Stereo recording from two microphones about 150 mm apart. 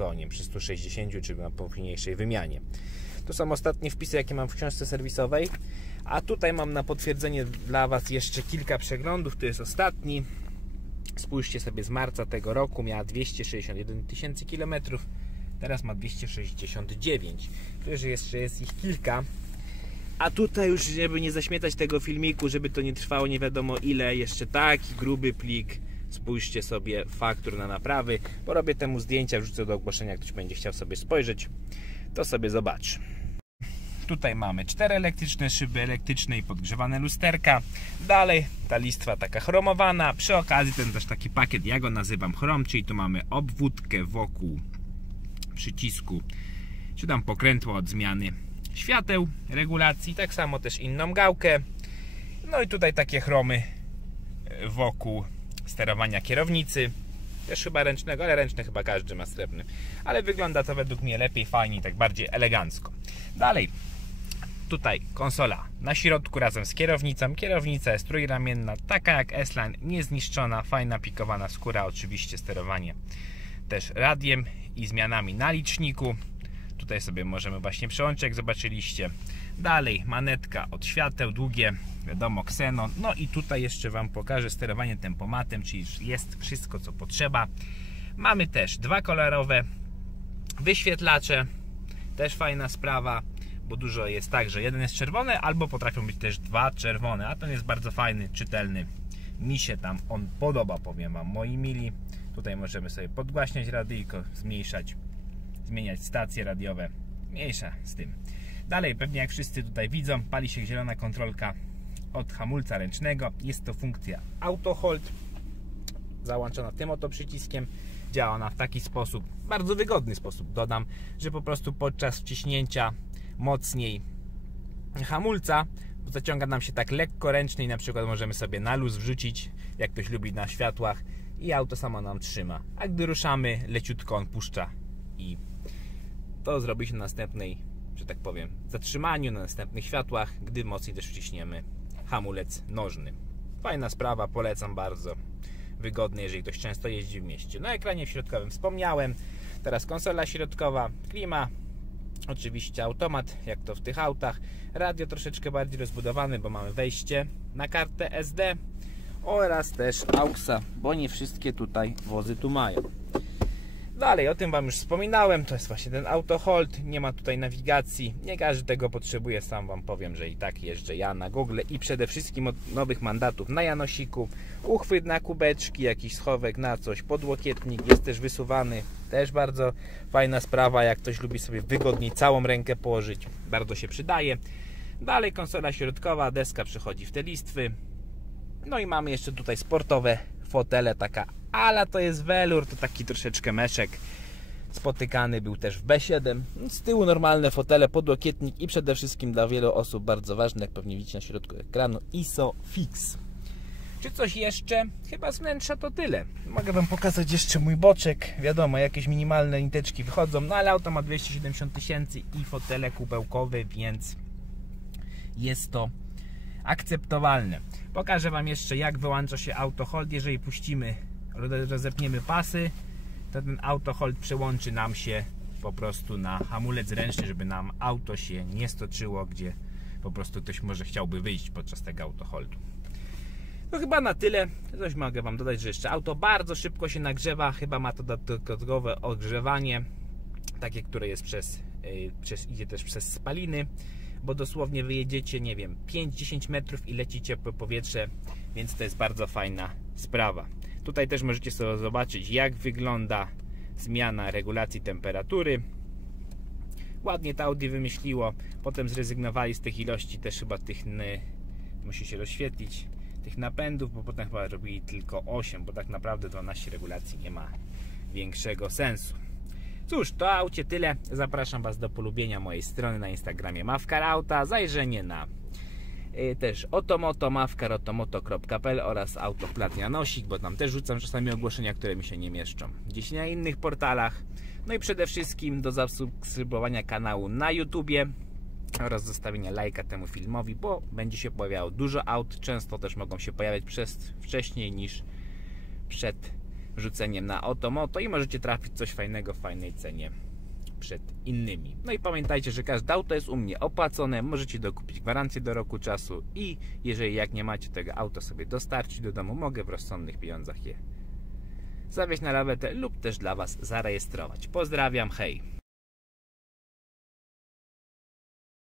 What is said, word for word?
przy stu sześćdziesięciu czy na późniejszej wymianie. To są ostatnie wpisy, jakie mam w książce serwisowej. A tutaj mam na potwierdzenie dla Was jeszcze kilka przeglądów. To jest ostatni. Spójrzcie sobie, z marca tego roku miała dwieście sześćdziesiąt jeden tysięcy kilometrów. Teraz ma dwieście sześćdziesiąt dziewięć. Tu już jeszcze jest ich kilka. A tutaj już, żeby nie zaśmiecać tego filmiku, żeby to nie trwało nie wiadomo ile, jeszcze taki gruby plik. Spójrzcie sobie, faktur na naprawy. Porobię temu zdjęcia, wrzucę do ogłoszenia, jak ktoś będzie chciał sobie spojrzeć, to sobie zobaczy. Tutaj mamy cztery elektryczne szyby elektryczne i podgrzewane lusterka. Dalej ta listwa taka chromowana. Przy okazji ten też taki pakiet, ja go nazywam chrom, czyli tu mamy obwódkę wokół przycisku, czy tam pokrętła od zmiany świateł, regulacji, tak samo też inną gałkę. No i tutaj takie chromy wokół sterowania kierownicy. Też chyba ręcznego, ale ręczny chyba każdy ma srebrny. Ale wygląda to według mnie lepiej, fajniej, tak bardziej elegancko. Dalej, tutaj konsola na środku razem z kierownicą. Kierownica jest trójramienna, taka jak S-Line, niezniszczona, fajna pikowana skóra. Oczywiście sterowanie też radiem i zmianami na liczniku. Tutaj sobie możemy właśnie przełączyć, jak zobaczyliście. Dalej manetka od świateł, długie, wiadomo, Xenon. No i tutaj jeszcze Wam pokażę sterowanie tempomatem, czyli jest wszystko, co potrzeba. Mamy też dwa kolorowe wyświetlacze, też fajna sprawa, bo dużo jest tak, że jeden jest czerwony, albo potrafią być też dwa czerwone, a ten jest bardzo fajny, czytelny. Mi się tam on podoba, powiem Wam, moi mili. Tutaj możemy sobie podgłaśniać radyjko, zmniejszać, zmieniać stacje radiowe, mniejsza z tym. Dalej, pewnie jak wszyscy tutaj widzą, pali się zielona kontrolka od hamulca ręcznego. Jest to funkcja Auto Hold, załączona tym oto przyciskiem. Działa ona w taki sposób, bardzo wygodny sposób, dodam, że po prostu podczas wciśnięcia mocniej hamulca zaciąga nam się tak lekko ręcznie i na przykład możemy sobie na luz wrzucić, jak ktoś lubi, na światłach i auto samo nam trzyma. A gdy ruszamy, leciutko on puszcza i to zrobi się na następnej, że tak powiem, zatrzymaniu, na następnych światłach, gdy mocniej też wciśniemy hamulec nożny. Fajna sprawa, polecam bardzo. Wygodny, jeżeli ktoś często jeździ w mieście. Na ekranie środkowym wspomniałem. Teraz konsola środkowa, klima, oczywiście automat, jak to w tych autach. Radio troszeczkę bardziej rozbudowane, bo mamy wejście na kartę S D oraz też auxa, bo nie wszystkie tutaj wozy tu mają. Dalej, o tym Wam już wspominałem, to jest właśnie ten Auto Hold, nie ma tutaj nawigacji, nie każdy tego potrzebuje, sam Wam powiem, że i tak jeżdżę ja na Google i przede wszystkim od nowych mandatów na Janosiku. Uchwyt na kubeczki, jakiś schowek na coś, podłokietnik jest też wysuwany. Też bardzo fajna sprawa, jak ktoś lubi sobie wygodniej całą rękę położyć. Bardzo się przydaje. Dalej konsola środkowa, deska przechodzi w te listwy. No i mamy jeszcze tutaj sportowe fotele, taka ala to jest welur, to taki troszeczkę meszek. Spotykany był też w B siedem. Z tyłu normalne fotele, podłokietnik i przede wszystkim dla wielu osób bardzo ważne, jak pewnie widzicie na środku ekranu, ISOFIX. Czy coś jeszcze? Chyba z wnętrza to tyle. Mogę Wam pokazać jeszcze mój boczek. Wiadomo, jakieś minimalne niteczki wychodzą, no ale auto ma dwieście siedemdziesiąt tysięcy i fotele kubełkowe, więc jest to akceptowalne. Pokażę Wam jeszcze, jak wyłącza się autohold. Jeżeli puścimy, rozepniemy pasy, to ten autohold przełączy nam się po prostu na hamulec ręczny, żeby nam auto się nie stoczyło, gdzie po prostu ktoś może chciałby wyjść podczas tego autoholdu. No chyba na tyle. Coś mogę Wam dodać, że jeszcze auto bardzo szybko się nagrzewa. Chyba ma to dodatkowe ogrzewanie, takie, które jest przez, yy, przez idzie też przez spaliny, bo dosłownie wyjedziecie, nie wiem, pięć do dziesięciu metrów i leci ciepłe powietrze, więc to jest bardzo fajna sprawa. Tutaj też możecie sobie zobaczyć, jak wygląda zmiana regulacji temperatury. Ładnie to Audi wymyśliło. Potem zrezygnowali z tych ilości, też chyba tych, musi się rozświetlić, tych napędów, bo potem chyba robili tylko osiem, bo tak naprawdę dwanaście regulacji nie ma większego sensu. Cóż, to aucie tyle. Zapraszam Was do polubienia mojej strony na Instagramie Mawkar Auta, zajrzenie na y, też Otomoto, mawkar otomoto kropka p l oraz Autoplat Janosik, bo tam też rzucam czasami ogłoszenia, które mi się nie mieszczą gdzieś na innych portalach. No i przede wszystkim do zasubskrybowania kanału na YouTubie oraz zostawienia lajka temu filmowi, bo będzie się pojawiało dużo aut. Często też mogą się pojawiać przez, wcześniej niż przed wrzuceniem na Otomoto i możecie trafić coś fajnego w fajnej cenie przed innymi. No i pamiętajcie, że każde auto jest u mnie opłacone, możecie dokupić gwarancję do roku czasu i jeżeli jak nie macie tego auta sobie dostarczyć do domu, mogę w rozsądnych pieniądzach je zawieźć na lawetę lub też dla Was zarejestrować. Pozdrawiam, hej!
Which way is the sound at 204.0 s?
15° right (ahead or behind).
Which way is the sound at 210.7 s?
15° right (ahead or behind).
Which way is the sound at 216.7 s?
20° right (ahead or behind).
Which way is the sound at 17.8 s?
15° right (ahead or behind).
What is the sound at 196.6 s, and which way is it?
A man's voice, 50° left (ahead or behind).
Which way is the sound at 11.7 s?
15° right (ahead or behind).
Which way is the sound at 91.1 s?
5° right (ahead or behind).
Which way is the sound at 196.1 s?
40° left (ahead or behind).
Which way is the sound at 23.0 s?
10° right (ahead or behind).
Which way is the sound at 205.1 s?
20° right (ahead or behind).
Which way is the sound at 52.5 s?
15° right (ahead or behind).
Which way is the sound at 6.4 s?
20° left (ahead or behind).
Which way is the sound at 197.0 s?
40° left (ahead or behind).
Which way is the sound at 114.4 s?
20° right (ahead or behind).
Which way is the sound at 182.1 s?
5° left (ahead or behind).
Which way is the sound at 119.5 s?
15° left (ahead or behind).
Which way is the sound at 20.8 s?
15° right (ahead or behind).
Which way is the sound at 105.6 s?
10° right (ahead or behind).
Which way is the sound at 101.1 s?
5° left (ahead or behind).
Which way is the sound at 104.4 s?
5° right (ahead or behind).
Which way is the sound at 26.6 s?
10° right (ahead or behind).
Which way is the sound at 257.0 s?
15° right (ahead or behind).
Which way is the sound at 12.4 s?
20° right (ahead or behind).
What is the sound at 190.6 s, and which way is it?
Speech, 15° right (ahead or behind).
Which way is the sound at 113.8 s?
5° right (ahead or behind).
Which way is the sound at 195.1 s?
5° right (ahead or behind).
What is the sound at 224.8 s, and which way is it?
Speech, centre (ahead or behind).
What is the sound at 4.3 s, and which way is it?
Speech, 15° left (ahead or behind).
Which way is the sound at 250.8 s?
10° right (ahead or behind).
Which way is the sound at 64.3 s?
Centre (ahead or behind).